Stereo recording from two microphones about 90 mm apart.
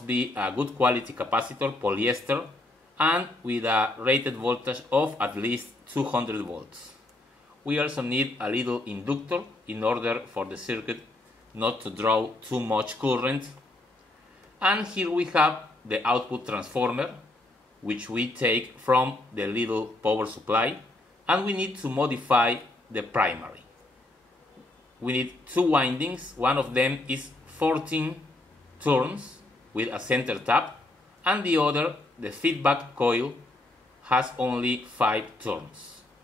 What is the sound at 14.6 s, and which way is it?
Speech, 10° right (ahead or behind).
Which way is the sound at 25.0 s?
15° right (ahead or behind).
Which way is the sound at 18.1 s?
15° right (ahead or behind).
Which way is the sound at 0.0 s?
20° right (ahead or behind).